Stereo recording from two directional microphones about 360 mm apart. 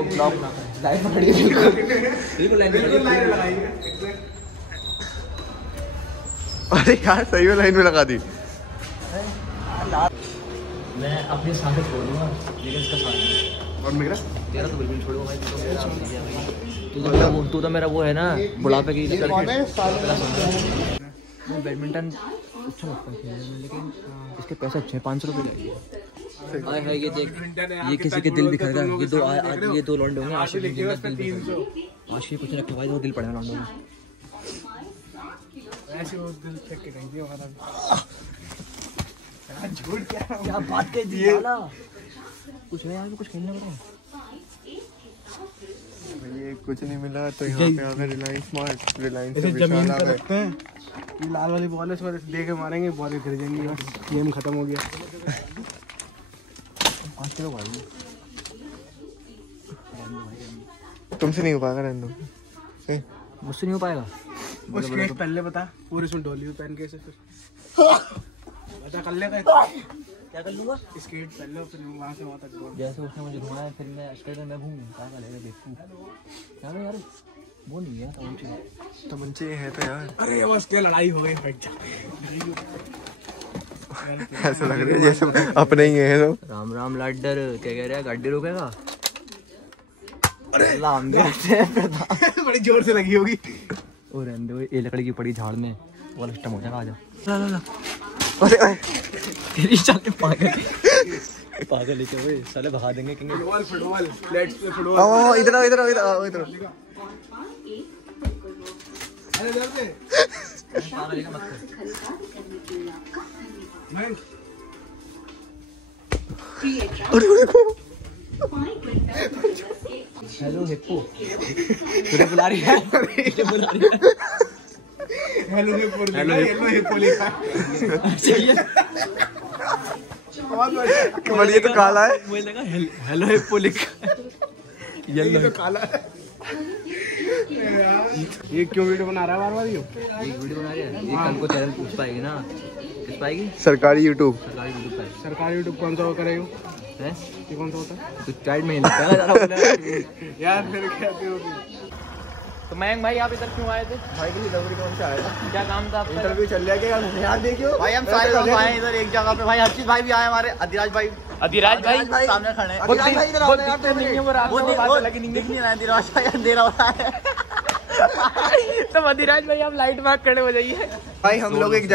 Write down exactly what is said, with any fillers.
Line पकड़िए बिल्कुल बिल्कुल लाइन बिल्कुल लाइन लगाइए। अरे यार सही में लाइन में लगा दी। मैं अपने साथ छोड़ दूंगा लेकिन इसका साथ नहीं। और मेरा तेरा तो बिल्कुल छोड़ूंगा भाई। तो मेरा तू तो मेरा वो तू तो मेरा वो है ना बुढ़ापे की। बैडमिंटन अच्छा लगता है खेलने में लेकिन इसके पैसे अच्छे हैं। पाँच सौ रुपये ले आए है। ये देख ये किसी के दिल बिखरेगा। ये दो आ, आ, ये दो लौंडे होंगे आशिक आशिक कुछ रखे भाई वो दिल पड़ेगा लौंडों में। ऐसे वो दिल फेंक के कहीं हमारा झूठ क्या क्या बात कह दी वाला कुछ है यार कुछ खेलने को ये कुछ नहीं मिला तो यहाँ पे आकर रिलायंस स्मार्ट रिलायंस से जमीन पे रखते हैं। ये लाल वाली बॉल है इसमें दे के मारेंगे बॉल गिर जाएंगी बस गेम खत्म हो गया। पाँच किलो भाई तुमसे नहीं हो पाएगा रहने दो। मुझसे नहीं हो पाएगा। उसके एक पहले बता पूरे इसमें डोली पहन के फिर बता कर लेगा क्या कर लूँगा। स्केट पहले फिर वहाँ से वहाँ तक जैसे उसने मुझे घुमाया फिर मैं स्केट में मैं घूमूँ क्या करेगा देखूँ यार यार वो नहीं है तमंचे तमंचे है तो यार। अरे बस क्या लड़ाई हो गई बैठ जा। ऐसा लग रहा है जैसे अपने ही है तो। राम राम लाडर क्या कह रहा है गाड़ी रोकेगा। अरे लाम बड़ी जोर से लगी होगी। और ये लकड़ी की पड़ी झाड़ में वो सिस्टम हो जाएगा। आ जाओ। अरे तेरी साले पागल पागल लेके हुए साले भगा देंगे कहेंगे football football let's play football. ओ इधर आओ इधर आओ इधर आओ इधर। अरे जल्दी पागल लेके मत कर। मैं अरे देखो हेलो हिप्पो तुझे बुला रही है तुझे बुला रही है। हेलो हिप्पो हेलो हिप्पो लिखा चाहिए कमल ये तो काला है। मुझे लगा हेलो हिप्पो लिखा ये तो काला है। ये क्यों वीडियो बना रहा है बार बार ये एक वीडियो बना रही है। ये कल को चैनल पूछ पाएगी ना किस पाएगी सरकारी यूट्यूब सरकारी यूट्यूब पाएगी। सरकारी यूट्यूब कौन सा करेगा ये कौन सा होता है तो चाइल्ड में लगता है यार फिर क्या होगी। तो मयंक भाई आप इधर क्यों आए थे भाई की डिलीवरी कौन से आया था क्या काम था आपका। इंटरव्यू चल रहा है यार देखियो भाई हम सारे लोग आए इधर एक जगह पे। भाई हर्षित भाई भी आए हमारे अधिराज भाई अधिराज भाई सामने खड़े हैं। अधिराज भाई इधर आओ यार तो नहीं है वो रात को बात लगी नहीं दिख नहीं रहा अधिराज भाई अंधेरा हो रहा है। तो अधिराज भाई आप लाइट मार्क खड़े हो जाइए भाई हम लोग एक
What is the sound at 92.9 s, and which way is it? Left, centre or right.
Speech, centre.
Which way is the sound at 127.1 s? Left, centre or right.
Centre.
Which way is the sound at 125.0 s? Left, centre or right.
Right.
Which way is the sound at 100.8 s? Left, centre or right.
Centre.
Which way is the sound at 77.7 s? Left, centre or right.
Right.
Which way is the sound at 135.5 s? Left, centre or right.
Centre.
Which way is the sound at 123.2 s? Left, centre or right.
Centre.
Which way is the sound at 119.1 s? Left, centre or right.
Right.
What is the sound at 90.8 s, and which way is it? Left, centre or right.
Speech, centre.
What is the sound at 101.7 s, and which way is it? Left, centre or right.
Speech, right.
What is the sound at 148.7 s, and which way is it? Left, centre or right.
A man's voice, centre.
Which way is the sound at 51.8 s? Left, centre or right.
Centre.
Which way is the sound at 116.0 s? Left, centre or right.
Centre.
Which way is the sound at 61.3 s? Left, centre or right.
Centre.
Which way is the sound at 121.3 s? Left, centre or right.
Right.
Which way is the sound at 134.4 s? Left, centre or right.
Right.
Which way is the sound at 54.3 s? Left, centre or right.
Right.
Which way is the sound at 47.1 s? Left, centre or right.
Right.